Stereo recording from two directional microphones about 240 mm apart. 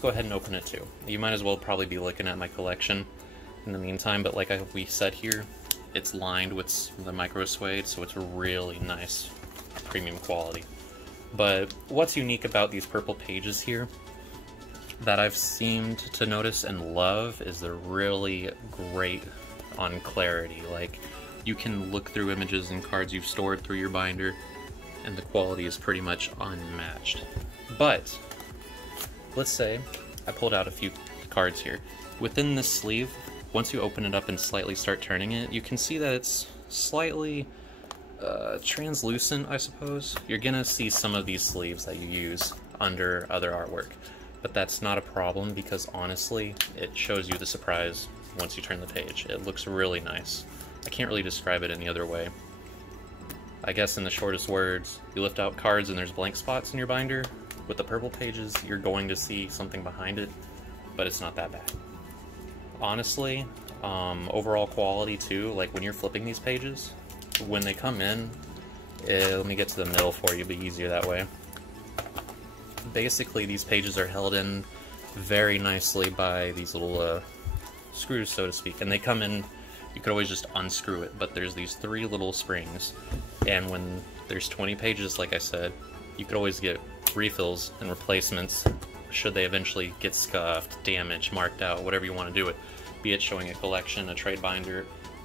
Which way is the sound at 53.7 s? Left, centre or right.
Centre.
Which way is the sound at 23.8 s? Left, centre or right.
Centre.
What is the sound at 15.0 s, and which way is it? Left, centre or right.
Speech, centre.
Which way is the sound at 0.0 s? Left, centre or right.
Centre.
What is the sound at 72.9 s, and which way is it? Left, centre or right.
Speech, centre.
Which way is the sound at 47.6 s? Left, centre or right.
Centre.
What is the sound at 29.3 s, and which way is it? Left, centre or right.
Speech, centre.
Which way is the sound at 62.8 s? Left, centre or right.
Centre.